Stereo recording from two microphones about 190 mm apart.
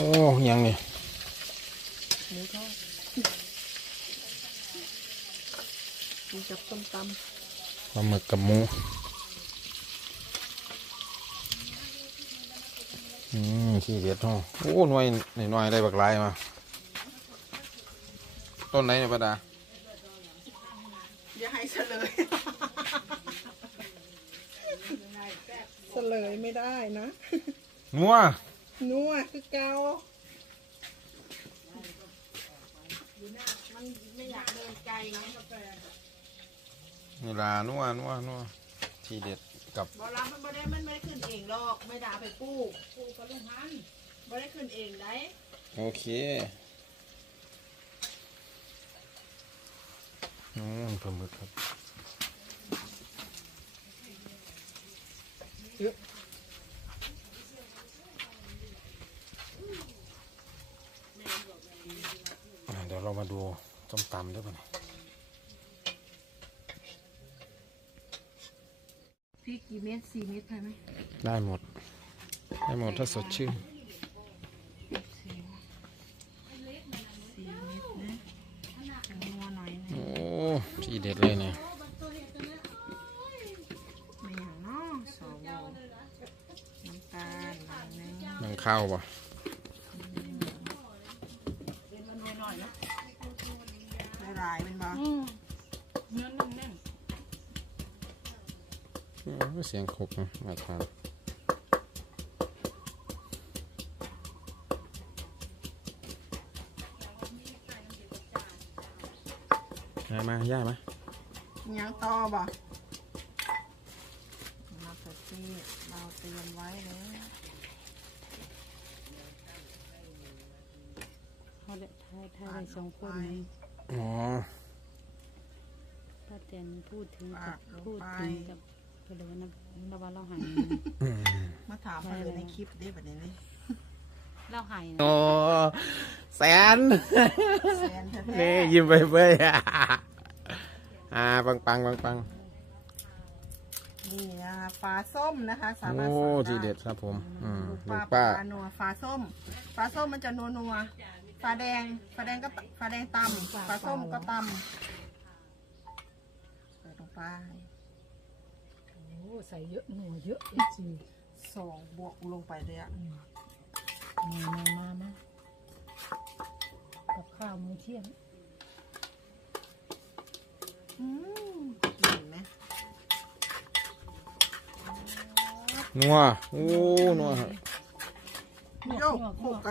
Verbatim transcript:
โอ้ยังนี่หมูทอดมีกับส้มตำปลาหมึกกับหมูอืมขี้เดียดท้องโอ้หน่วยหน่วยอะไรบักลายมาต้นไหนเนี่ยป้าดาอย่าให้เฉลยเฉลยไม่ได้นะนัวนัวคือเกามันไม่อยากเดินไกลไงนี่ล่ะนัวนัวนัวทีเด็ดกับบอลมันไม่ได้มันไม่ได้ขึ้นเองหรอกไม่ด่าไปปลูกปลูกก็ลุงพันไม่ได้ขึ้นเองได้โอเคอืมปลาหมึกครับเยอะเดี๋ยวเรามาดูส้มตำด้วยกันพริกกี่เม็ดสี่เม็ดได้ไหมได้หมดได้หมดถ้าสดชื่นสี่เม็ดนะนัวหน่อยนะโอ้ที่เด็ดเลยเนี่ยไม่อย่างน้อสองน้ำตาลน้ำข้าวป่ะเป็นมันนัวหน่อยนะลายเป็นบ้าเนื้อแน่นๆเสียงขบนะมาทานย่ามาย่ามายังต่อบ่มาเสร็จที่เราเตรียมไว้แล้วเขาได้ทายทายสองคนนี้อ๋อป้าแตนพูดถึงกับพูดถึงกับก็เลยนะเราว่าเราหายมาถามมาเลยในคลิปได้แบบนี้เลยเราหายโอ้แสนนี่ยิ้มไปเว้ยอ่าปังปังปังปังนี่นะคะปลาส้มนะคะสามารถโอ้ทีเด็ดครับผมอืมปลาปลานัวปลาส้มปลาส้มมันจะนัวนัวปลาแดงปลาแดงก็ปลาแดงตำปลาส้มก็ตำใส่ลงไปโอ้ใส่เยอะหนูเยอะจริงสองบวกลงไปเลยอ่ะมามามามากับข้าวมื้อเที่ยงอืมเห็นไหมนัวโอ้นัวโยก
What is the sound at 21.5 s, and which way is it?
A woman's voice, 15° left (ahead or behind).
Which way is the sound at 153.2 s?
20° right (ahead or behind).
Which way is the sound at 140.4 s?
5° right (ahead or behind).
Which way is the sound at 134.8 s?
10° right (ahead or behind).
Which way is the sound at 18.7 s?
10° right (ahead or behind).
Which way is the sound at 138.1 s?
5° right (ahead or behind).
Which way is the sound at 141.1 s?
10° right (ahead or behind).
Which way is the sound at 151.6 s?
5° left (ahead or behind).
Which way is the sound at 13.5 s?
15° right (ahead or behind).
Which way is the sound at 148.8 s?
10° left (ahead or behind).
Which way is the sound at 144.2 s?
10° left (ahead or behind).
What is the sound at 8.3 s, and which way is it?
Speech, centre (ahead or behind).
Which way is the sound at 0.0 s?
5° left (ahead or behind).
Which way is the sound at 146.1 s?
15° right (ahead or behind).